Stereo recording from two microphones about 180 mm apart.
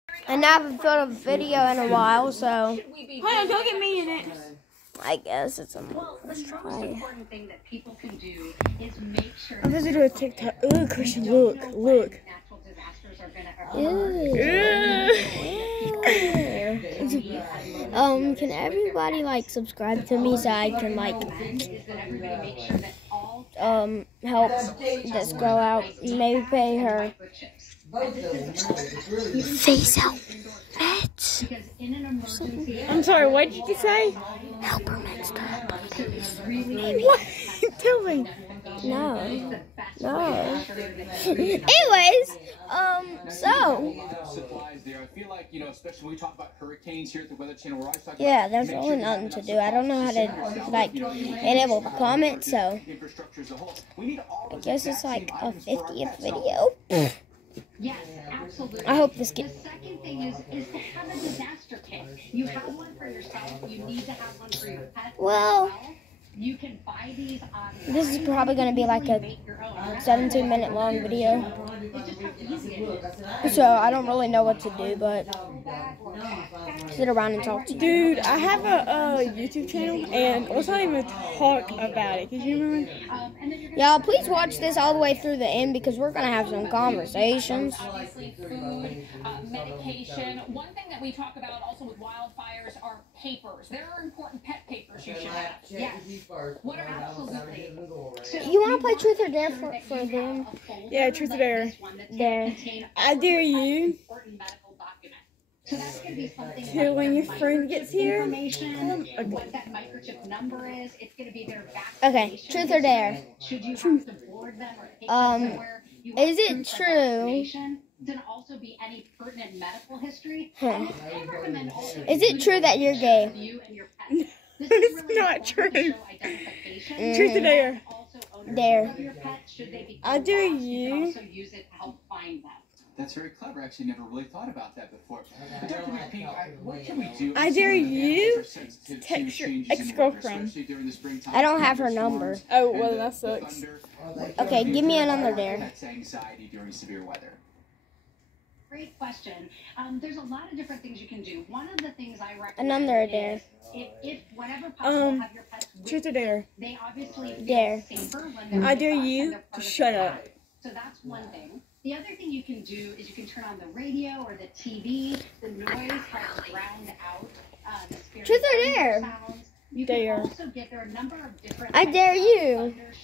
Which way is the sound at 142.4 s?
10° right (ahead or behind).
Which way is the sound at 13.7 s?
Centre (ahead or behind).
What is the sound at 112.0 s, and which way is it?
A woman's voice, centre (ahead or behind).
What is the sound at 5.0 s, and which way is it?
A woman's voice, centre (ahead or behind).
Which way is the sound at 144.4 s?
Centre (ahead or behind).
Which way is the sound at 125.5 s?
50° right (ahead or behind).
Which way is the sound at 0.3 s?
Centre (ahead or behind).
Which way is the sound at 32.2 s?
25° right (ahead or behind).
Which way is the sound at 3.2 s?
30° right (ahead or behind).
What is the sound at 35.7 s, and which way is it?
Speech, 75° left (ahead or behind).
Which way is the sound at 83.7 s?
5° left (ahead or behind).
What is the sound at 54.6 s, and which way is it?
Speech, centre (ahead or behind).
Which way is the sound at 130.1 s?
10° right (ahead or behind).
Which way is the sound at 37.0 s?
15° right (ahead or behind).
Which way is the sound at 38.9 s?
10° right (ahead or behind).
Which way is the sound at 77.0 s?
Centre (ahead or behind).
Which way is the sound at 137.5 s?
10° right (ahead or behind).